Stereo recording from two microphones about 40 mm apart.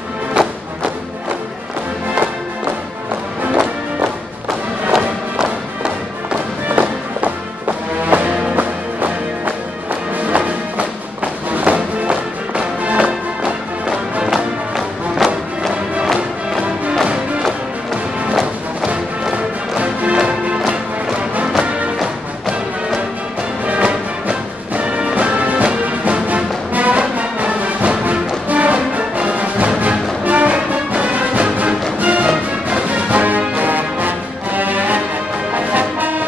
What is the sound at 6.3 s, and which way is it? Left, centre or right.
Music, right.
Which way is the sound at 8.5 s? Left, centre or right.
Right.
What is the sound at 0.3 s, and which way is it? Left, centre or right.
Music, right.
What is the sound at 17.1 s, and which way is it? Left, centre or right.
Music, right.